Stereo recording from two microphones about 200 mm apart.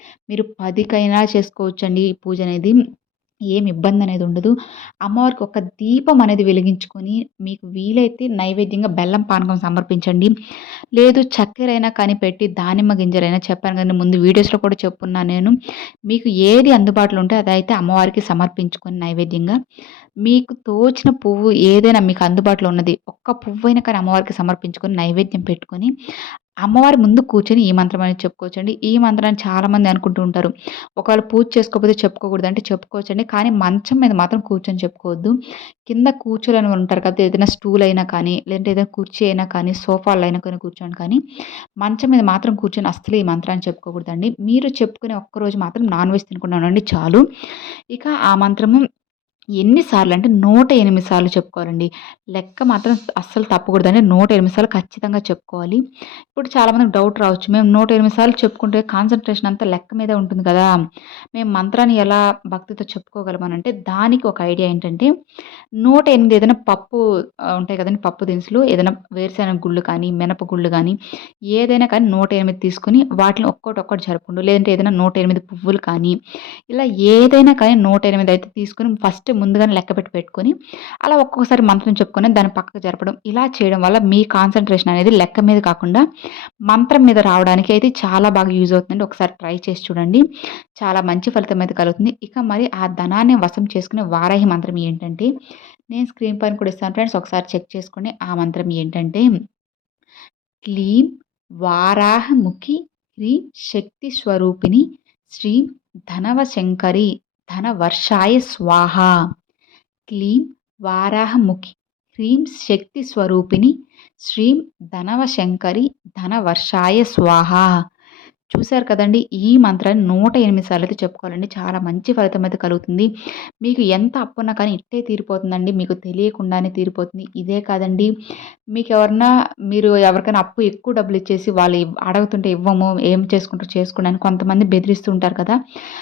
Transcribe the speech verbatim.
మీరు పదికైనా చేసుకోవచ్చండి ఈ పూజ అనేది. ఏమి ఇబ్బంది అనేది ఉండదు. అమ్మవారికి ఒక దీపం అనేది వెలిగించుకొని మీకు వీలైతే నైవేద్యంగా బెల్లం పానకం సమర్పించండి. లేదు చక్కెర అయినా కానీ పెట్టి దానిమ్మ గింజలైనా, చెప్పాను కానీ ముందు వీడియోస్లో కూడా చెప్పున్నాను నేను, మీకు ఏది అందుబాటులో ఉంటే అదైతే అమ్మవారికి సమర్పించుకొని నైవేద్యంగా మీకు తోచిన పువ్వు ఏదైనా మీకు అందుబాటులో ఉన్నది ఒక్క పువ్వు అయినా కానీ అమ్మవారికి సమర్పించుకొని నైవేద్యం పెట్టుకొని అమ్మవారి ముందు కూర్చొని ఈ మంత్రం అనేది చెప్పుకోవచ్చండి. ఈ మంత్రాన్ని చాలామంది అనుకుంటూ ఉంటారు, ఒకవేళ పూజ చేసుకోకపోతే చెప్పుకోకూడదు అంటే చెప్పుకోవచ్చండి, కానీ మంచం మీద మాత్రం కూర్చొని చెప్పుకోవద్దు. కింద కూర్చోలేని వాళ్ళు ఉంటారు కదా, ఏదైనా స్టూల్ అయినా కానీ లేదంటే ఏదైనా కుర్చీ అయినా కానీ సోఫాలు అయినా కానీ కూర్చోండి, కానీ మంచం మీద మాత్రం కూర్చొని అస్సలు ఈ మంత్రాన్ని చెప్పుకోకూడదండి. మీరు చెప్పుకునే ఒక్కరోజు మాత్రం నాన్ వెజ్ తినకుండా ఉండండి చాలు. ఇక ఆ మంత్రము ఎన్నిసార్లు అంటే నూట ఎనిమిది సార్లు చెప్పుకోవాలండి. లెక్క మాత్రం అస్సలు తప్పకూడదండి. నూట ఎనిమిది సార్లు ఖచ్చితంగా చెప్పుకోవాలి. ఇప్పుడు చాలామందికి డౌట్ రావచ్చు, మేము నూట ఎనిమిది సార్లు చెప్పుకుంటే కాన్సన్ట్రేషన్ అంతా లెక్క మీదే ఉంటుంది కదా, మేము మంత్రాన్ని ఎలా భక్తితో చెప్పుకోగలమనంటే దానికి ఒక ఐడియా ఏంటంటే నూట ఎనిమిది ఏదైనా పప్పు ఉంటాయి కదండి, పప్పు దినుసులు ఏదైనా వేరుశెనగ గుళ్ళు కానీ మినప గుళ్ళు కానీ ఏదైనా కానీ నూట ఎనిమిది తీసుకుని వాటిని ఒక్కొక్కటి ఒక్కటి జరుపుకుంటూ, లేదంటే ఏదైనా నూట ఎనిమిది పువ్వులు కానీ ఇలా ఏదైనా కానీ నూట ఎనిమిది అయితే తీసుకుని ఫస్ట్ ముందుగానే లెక్క పెట్టి పెట్టుకొని అలా ఒక్కొక్కసారి మంత్రం చెప్పుకొని దాన్ని పక్కకు జరపడం, ఇలా చేయడం వల్ల మీ కాన్సన్ట్రేషన్ అనేది లెక్క మీద కాకుండా మంత్రం మీద రావడానికి అయితే చాలా బాగా యూజ్ అవుతుందండి. ఒకసారి ట్రై చేసి చూడండి, చాలా మంచి ఫలితం అయితే కలుగుతుంది. ఇక మరి ఆ ధనాన్ని వశం చేసుకునే వారాహి మంత్రం ఏంటంటే నేను స్క్రీన్ పైన కూడా ఇస్తాను ఫ్రెండ్స్, ఒకసారి చెక్ చేసుకోండి. ఆ మంత్రం ఏంటంటే క్లీం వారాహముఖి హ్రీం శక్తి స్వరూపిణి శ్రీం ధనవశంకరి ధనవర్షాయ స్వాహ. క్లీం వారాహముఖి హ్రీం శక్తి స్వరూపిణి శ్రీం ధనవశంకరి ధనవర్షాయ స్వాహ. చూశారు కదండి, ఈ మంత్రాన్ని నూట ఎనిమిది సార్లు అయితే చెప్పుకోవాలండి. చాలా మంచి ఫలితం అయితే కలుగుతుంది. మీకు ఎంత అప్పున్నా కానీ ఇట్టే తీరిపోతుందండి, మీకు తెలియకుండానే తీరిపోతుంది. ఇదే కాదండి, మీకు ఎవరన్నా మీరు ఎవరికైనా అప్పు ఎక్కువ డబ్బులు ఇచ్చేసి వాళ్ళు అడుగుతుంటే ఇవ్వము, ఏం చేసుకుంటారు చేసుకోండి అని కొంతమంది బెదిరిస్తూ ఉంటారు కదా,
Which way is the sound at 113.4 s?
45° left (ahead or behind).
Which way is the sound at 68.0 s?
50° left (ahead or behind).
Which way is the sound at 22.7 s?
45° left (ahead or behind).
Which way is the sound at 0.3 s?
40° left (ahead or behind).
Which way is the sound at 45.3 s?
35° left (ahead or behind).